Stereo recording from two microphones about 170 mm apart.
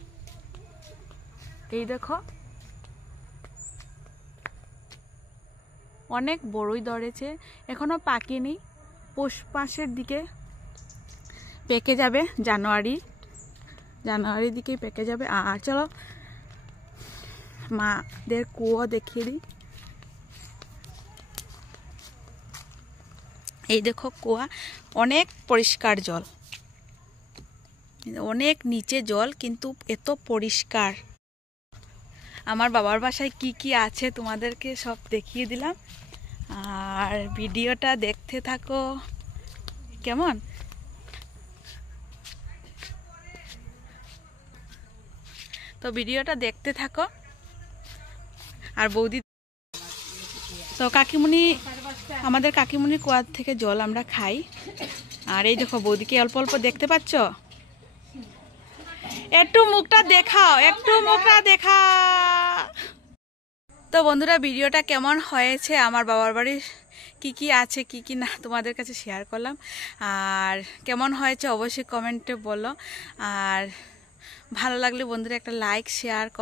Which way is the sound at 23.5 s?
Centre (ahead or behind).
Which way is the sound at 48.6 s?
5° right (ahead or behind).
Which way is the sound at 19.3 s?
15° left (ahead or behind).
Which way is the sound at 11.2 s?
15° left (ahead or behind).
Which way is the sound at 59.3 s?
15° left (ahead or behind).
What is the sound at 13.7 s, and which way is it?
A woman's voice, 20° left (ahead or behind).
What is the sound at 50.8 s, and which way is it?
Speech, 15° left (ahead or behind).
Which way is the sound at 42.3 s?
5° right (ahead or behind).